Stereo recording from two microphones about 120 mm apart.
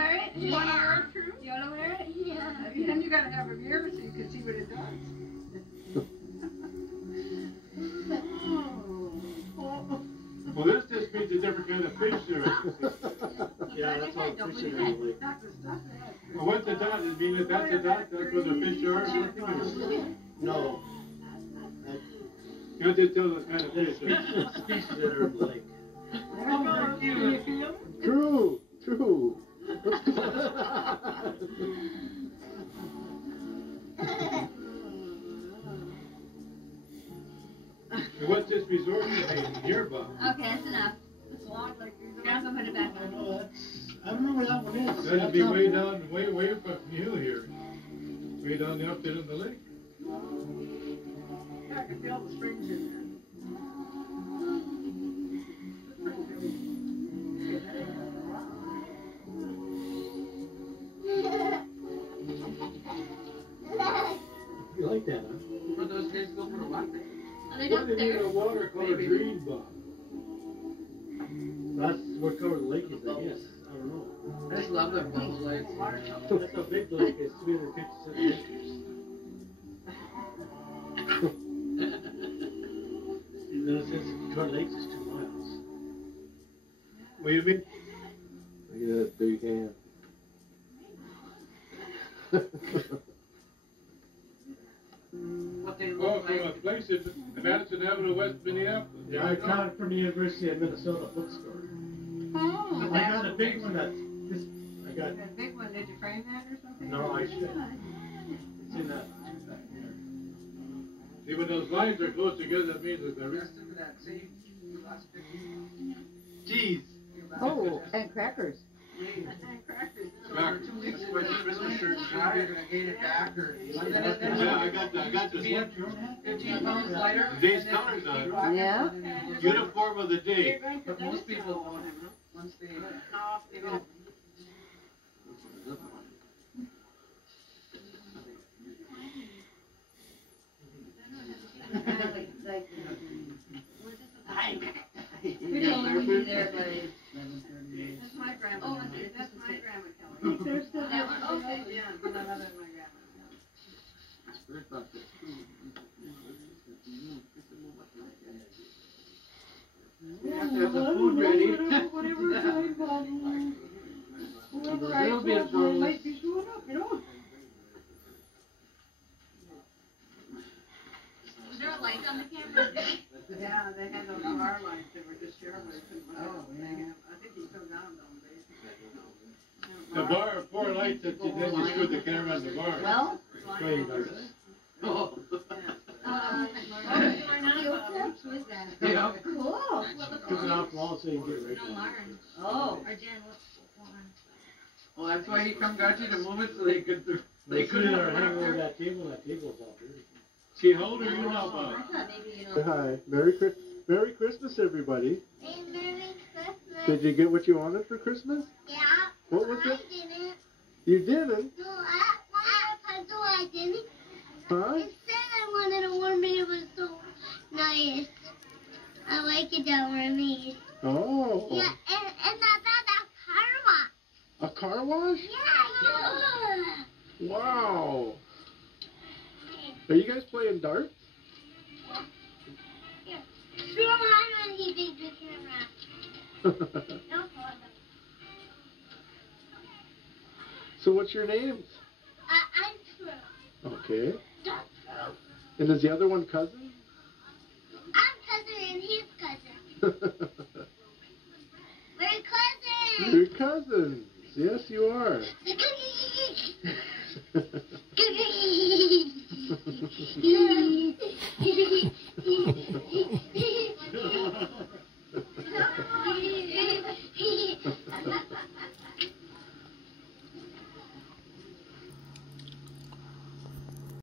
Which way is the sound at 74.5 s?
30° right (ahead or behind).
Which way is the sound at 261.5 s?
25° right (ahead or behind).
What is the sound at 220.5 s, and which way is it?
Babbling, 30° right (ahead or behind).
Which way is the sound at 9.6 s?
35° right (ahead or behind).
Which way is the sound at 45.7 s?
35° right (ahead or behind).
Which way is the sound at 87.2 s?
40° right (ahead or behind).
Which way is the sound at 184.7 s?
40° right (ahead or behind).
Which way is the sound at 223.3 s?
35° right (ahead or behind).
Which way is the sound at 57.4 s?
40° right (ahead or behind).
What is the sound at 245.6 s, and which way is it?
Speech, 35° right (ahead or behind).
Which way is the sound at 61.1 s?
35° right (ahead or behind).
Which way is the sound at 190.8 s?
30° right (ahead or behind).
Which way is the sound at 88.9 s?
40° right (ahead or behind).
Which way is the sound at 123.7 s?
35° right (ahead or behind).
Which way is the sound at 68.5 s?
40° right (ahead or behind).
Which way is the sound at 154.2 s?
40° right (ahead or behind).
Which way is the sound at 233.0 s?
35° right (ahead or behind).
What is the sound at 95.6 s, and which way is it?
A man's voice, 40° right (ahead or behind).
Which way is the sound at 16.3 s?
35° right (ahead or behind).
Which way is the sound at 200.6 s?
35° right (ahead or behind).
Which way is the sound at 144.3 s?
35° right (ahead or behind).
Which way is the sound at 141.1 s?
30° right (ahead or behind).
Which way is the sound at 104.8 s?
40° right (ahead or behind).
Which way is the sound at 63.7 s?
30° right (ahead or behind).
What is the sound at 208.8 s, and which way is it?
Music, 30° right (ahead or behind).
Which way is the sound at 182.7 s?
30° right (ahead or behind).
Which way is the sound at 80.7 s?
35° right (ahead or behind).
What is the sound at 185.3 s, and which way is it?
Music, 35° right (ahead or behind).